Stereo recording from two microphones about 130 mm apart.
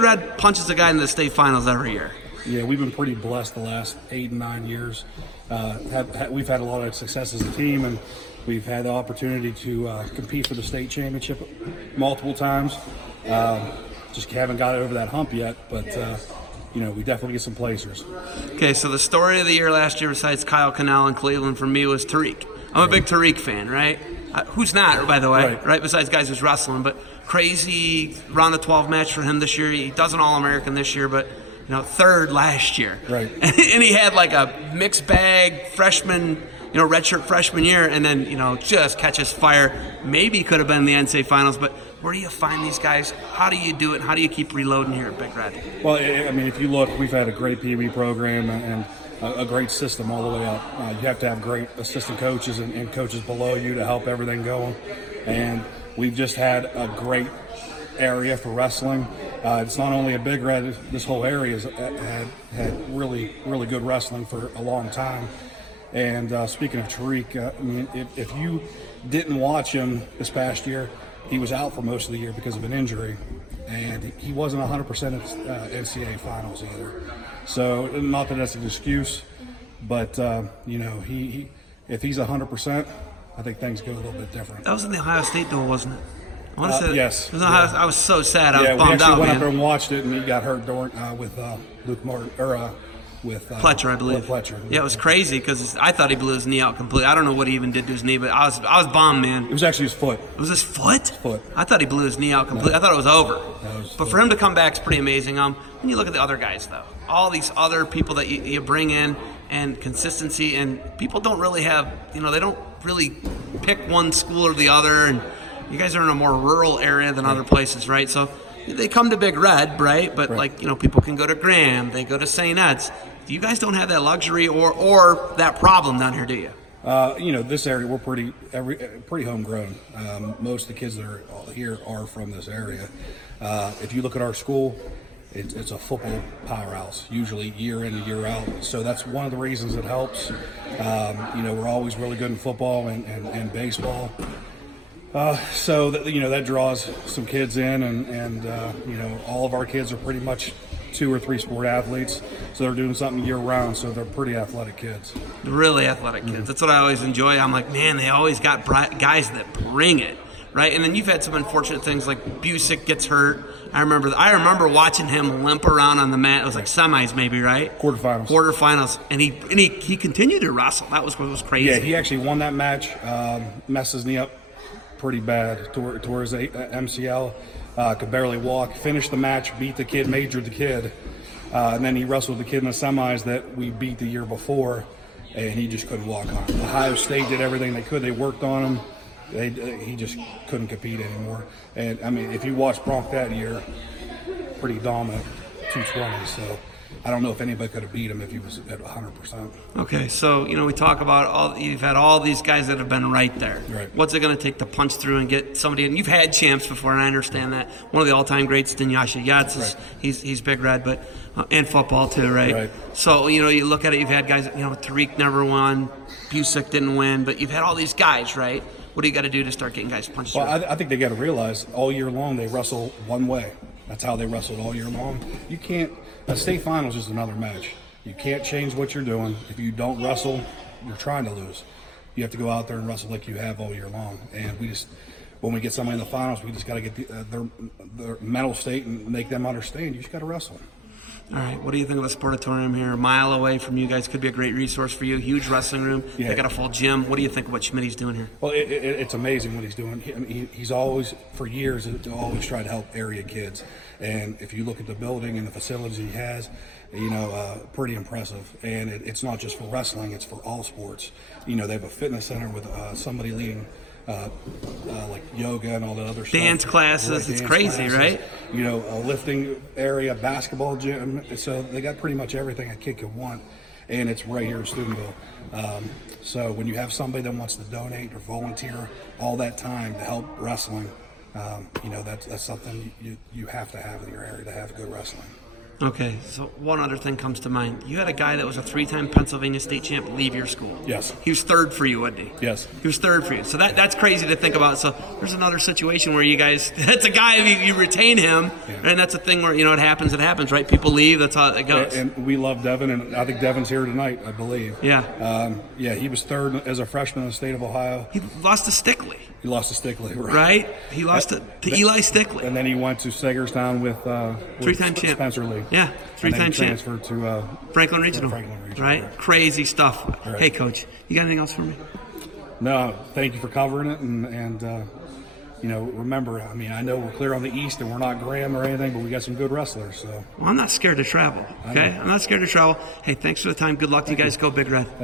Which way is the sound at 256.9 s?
15° right (ahead or behind).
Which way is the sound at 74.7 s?
40° right (ahead or behind).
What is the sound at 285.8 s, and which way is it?
A man's voice, 65° right (ahead or behind).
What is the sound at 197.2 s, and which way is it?
Speech, 5° right (ahead or behind).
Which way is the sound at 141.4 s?
15° right (ahead or behind).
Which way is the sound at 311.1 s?
70° right (ahead or behind).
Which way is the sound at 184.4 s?
10° right (ahead or behind).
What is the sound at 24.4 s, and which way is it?
A man's voice, 60° right (ahead or behind).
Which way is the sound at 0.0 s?
55° right (ahead or behind).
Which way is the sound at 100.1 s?
65° right (ahead or behind).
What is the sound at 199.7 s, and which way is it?
A man's voice, 60° right (ahead or behind).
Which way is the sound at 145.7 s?
10° right (ahead or behind).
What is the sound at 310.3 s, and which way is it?
A man's voice, 65° right (ahead or behind).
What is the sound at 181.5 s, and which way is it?
A man's voice, 10° right (ahead or behind).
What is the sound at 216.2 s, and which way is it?
A man's voice, 45° right (ahead or behind).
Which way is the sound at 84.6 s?
65° right (ahead or behind).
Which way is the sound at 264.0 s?
10° right (ahead or behind).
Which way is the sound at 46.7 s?
45° right (ahead or behind).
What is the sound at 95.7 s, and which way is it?
A man's voice, 60° right (ahead or behind).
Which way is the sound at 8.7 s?
50° right (ahead or behind).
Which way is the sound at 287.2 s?
60° right (ahead or behind).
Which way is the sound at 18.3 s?
60° right (ahead or behind).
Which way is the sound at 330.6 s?
90° right.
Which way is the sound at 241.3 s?
60° right (ahead or behind).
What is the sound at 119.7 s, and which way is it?
A man's voice, 50° right (ahead or behind).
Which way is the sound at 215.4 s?
55° right (ahead or behind).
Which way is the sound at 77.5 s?
45° right (ahead or behind).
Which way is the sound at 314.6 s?
70° right (ahead or behind).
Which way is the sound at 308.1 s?
70° right (ahead or behind).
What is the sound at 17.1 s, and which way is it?
Speech, 50° right (ahead or behind).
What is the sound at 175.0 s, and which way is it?
A man's voice, 5° right (ahead or behind).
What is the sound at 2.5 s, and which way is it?
Speech, 45° right (ahead or behind).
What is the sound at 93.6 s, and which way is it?
A man's voice, 65° right (ahead or behind).